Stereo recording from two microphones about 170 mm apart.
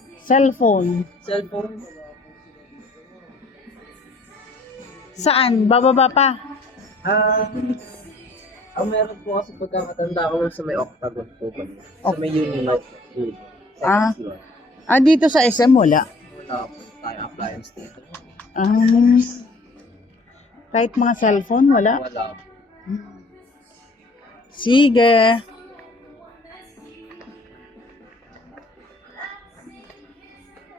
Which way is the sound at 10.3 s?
10° left (ahead or behind).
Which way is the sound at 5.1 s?
35° left (ahead or behind).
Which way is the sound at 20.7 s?
50° left (ahead or behind).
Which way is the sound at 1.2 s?
30° left (ahead or behind).